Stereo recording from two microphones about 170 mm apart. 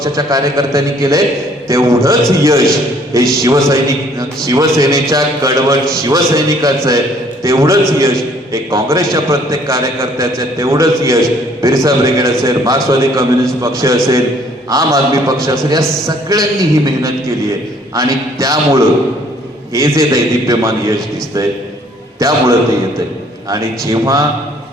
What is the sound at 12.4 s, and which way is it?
A man's voice, 20° right (ahead or behind).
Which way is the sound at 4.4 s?
20° right (ahead or behind).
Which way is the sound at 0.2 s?
20° right (ahead or behind).